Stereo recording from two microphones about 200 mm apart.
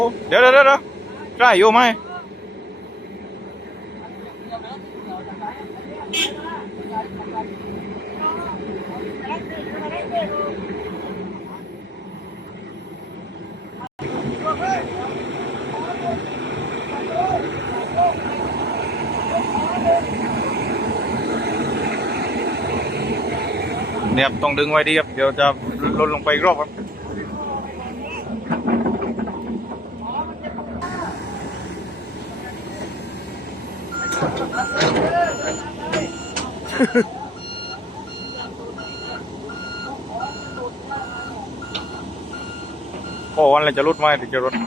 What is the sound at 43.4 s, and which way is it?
Speech, 5° left (ahead or behind).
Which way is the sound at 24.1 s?
Centre (ahead or behind).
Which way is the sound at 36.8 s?
10° left (ahead or behind).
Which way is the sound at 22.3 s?
55° right (ahead or behind).